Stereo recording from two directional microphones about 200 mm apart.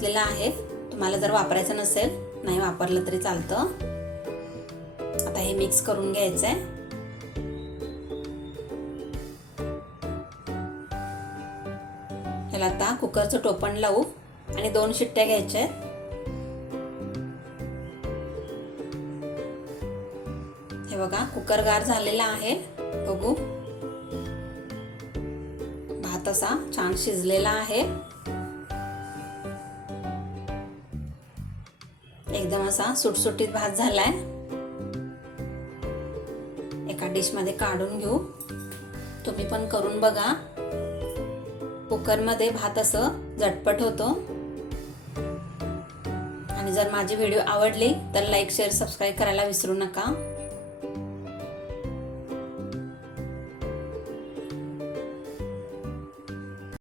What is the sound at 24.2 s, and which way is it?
Music, centre (ahead or behind).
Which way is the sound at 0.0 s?
20° left (ahead or behind).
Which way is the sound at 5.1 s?
25° left (ahead or behind).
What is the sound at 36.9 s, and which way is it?
Speech, 20° left (ahead or behind).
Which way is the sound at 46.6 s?
25° left (ahead or behind).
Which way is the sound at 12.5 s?
25° left (ahead or behind).